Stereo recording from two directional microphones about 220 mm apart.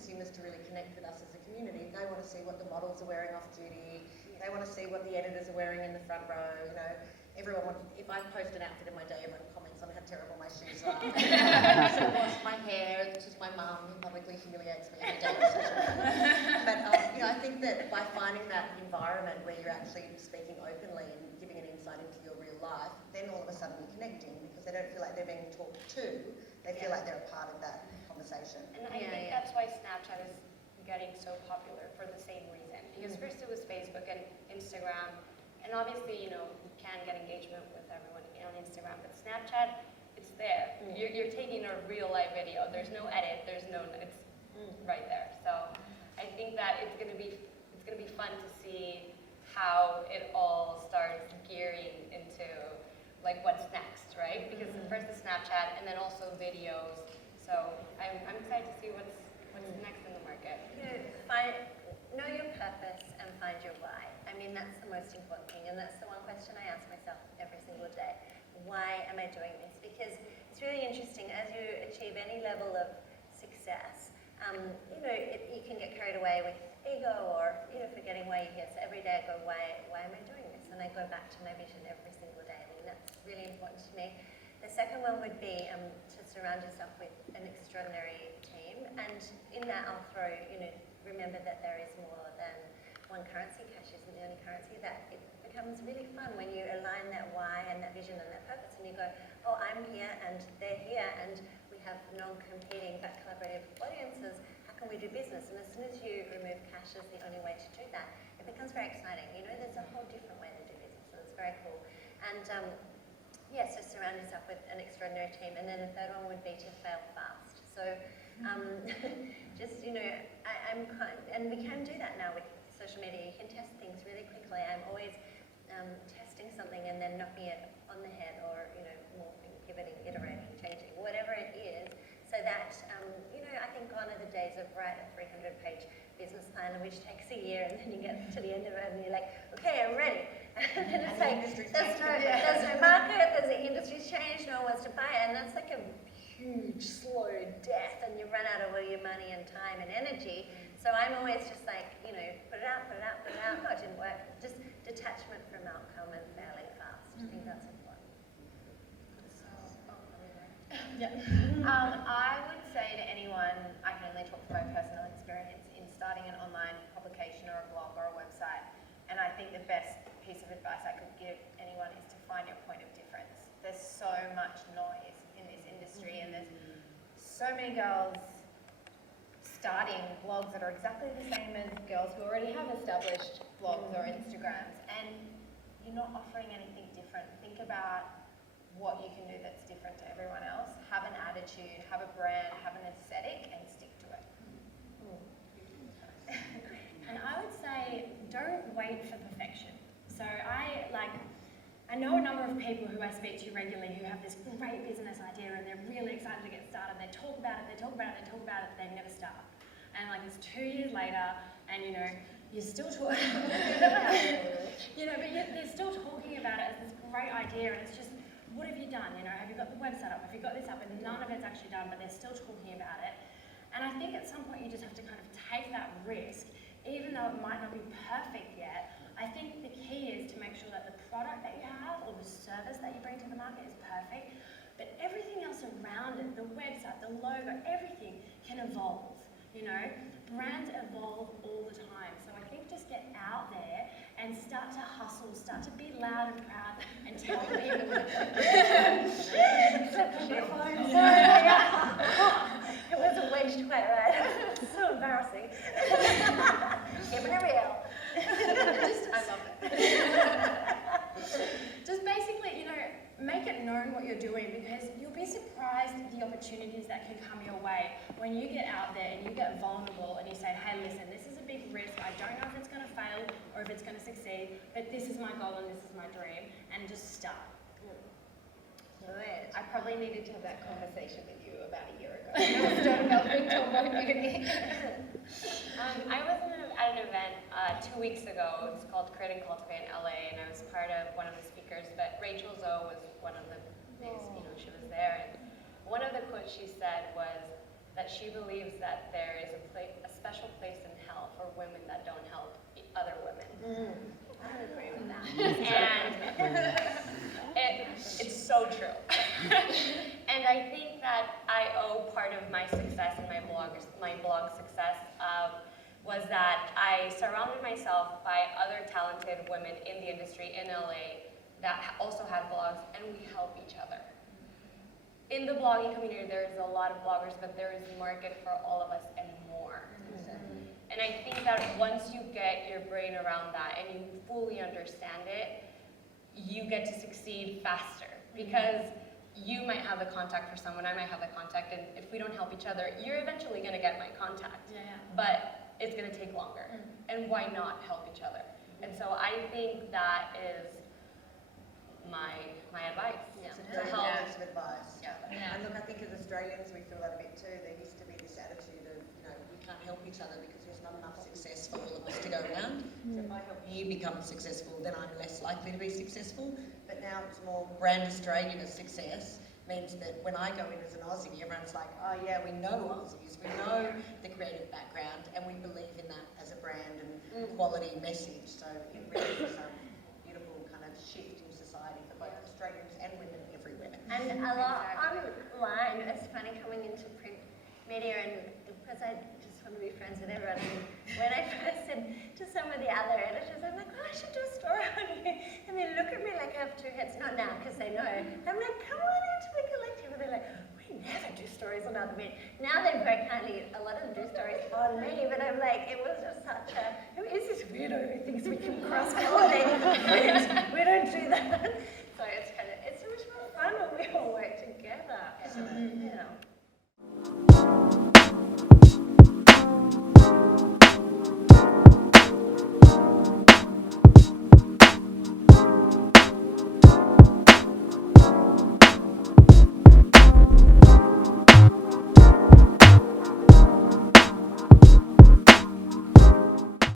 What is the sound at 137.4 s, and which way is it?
A woman's voice, 5° left (ahead or behind).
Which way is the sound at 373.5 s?
5° left (ahead or behind).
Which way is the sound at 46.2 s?
5° left (ahead or behind).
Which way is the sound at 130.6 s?
10° left (ahead or behind).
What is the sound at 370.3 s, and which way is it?
A woman's voice, 5° left (ahead or behind).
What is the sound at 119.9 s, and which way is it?
A woman's voice, 5° left (ahead or behind).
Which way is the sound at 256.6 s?
5° left (ahead or behind).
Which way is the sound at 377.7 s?
5° left (ahead or behind).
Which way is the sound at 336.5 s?
5° left (ahead or behind).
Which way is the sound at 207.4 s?
10° left (ahead or behind).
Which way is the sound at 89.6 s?
5° left (ahead or behind).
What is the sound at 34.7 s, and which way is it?
A woman's voice, 5° left (ahead or behind).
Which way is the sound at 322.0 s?
5° left (ahead or behind).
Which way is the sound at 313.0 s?
5° left (ahead or behind).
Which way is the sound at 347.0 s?
5° left (ahead or behind).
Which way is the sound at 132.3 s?
5° left (ahead or behind).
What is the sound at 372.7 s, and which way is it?
A man's voice, 15° left (ahead or behind).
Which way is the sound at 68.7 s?
5° left (ahead or behind).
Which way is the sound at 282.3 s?
5° left (ahead or behind).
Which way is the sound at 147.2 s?
10° left (ahead or behind).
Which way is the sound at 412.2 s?
5° left (ahead or behind).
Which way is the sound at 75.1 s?
5° left (ahead or behind).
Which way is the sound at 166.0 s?
10° left (ahead or behind).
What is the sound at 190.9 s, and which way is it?
A woman's voice, 10° left (ahead or behind).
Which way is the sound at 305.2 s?
5° left (ahead or behind).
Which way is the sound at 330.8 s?
5° left (ahead or behind).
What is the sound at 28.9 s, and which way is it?
A woman's voice, 5° left (ahead or behind).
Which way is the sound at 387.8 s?
5° left (ahead or behind).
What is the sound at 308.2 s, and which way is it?
Chuckle, 5° left (ahead or behind).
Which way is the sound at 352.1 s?
5° left (ahead or behind).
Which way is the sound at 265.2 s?
5° left (ahead or behind).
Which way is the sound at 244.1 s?
5° left (ahead or behind).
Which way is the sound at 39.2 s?
5° left (ahead or behind).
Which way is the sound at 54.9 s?
5° left (ahead or behind).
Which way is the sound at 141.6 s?
5° left (ahead or behind).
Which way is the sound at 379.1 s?
10° left (ahead or behind).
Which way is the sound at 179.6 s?
10° left (ahead or behind).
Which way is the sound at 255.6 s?
5° left (ahead or behind).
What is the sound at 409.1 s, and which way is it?
Speech, 5° left (ahead or behind).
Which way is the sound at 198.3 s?
10° left (ahead or behind).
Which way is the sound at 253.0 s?
5° left (ahead or behind).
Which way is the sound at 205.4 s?
5° left (ahead or behind).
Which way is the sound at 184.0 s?
5° left (ahead or behind).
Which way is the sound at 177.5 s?
5° left (ahead or behind).